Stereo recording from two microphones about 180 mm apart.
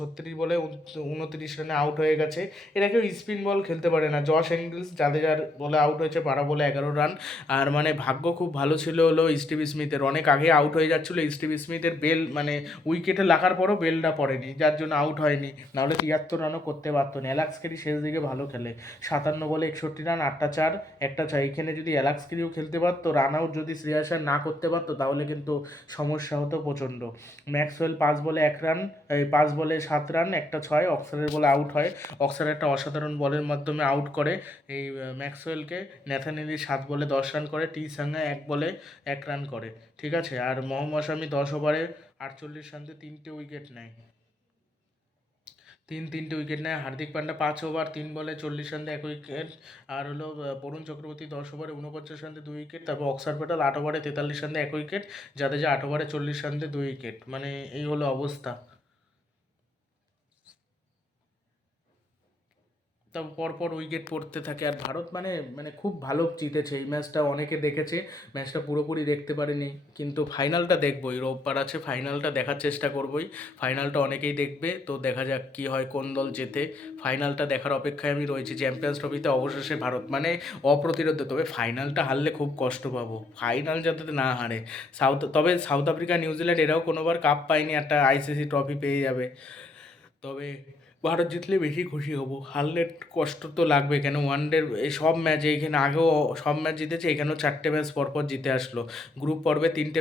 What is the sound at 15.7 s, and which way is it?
Speech, 20° left (ahead or behind).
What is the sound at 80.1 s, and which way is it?
A man's voice, centre (ahead or behind).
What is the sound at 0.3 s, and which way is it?
Speech, centre (ahead or behind).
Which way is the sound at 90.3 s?
5° left (ahead or behind).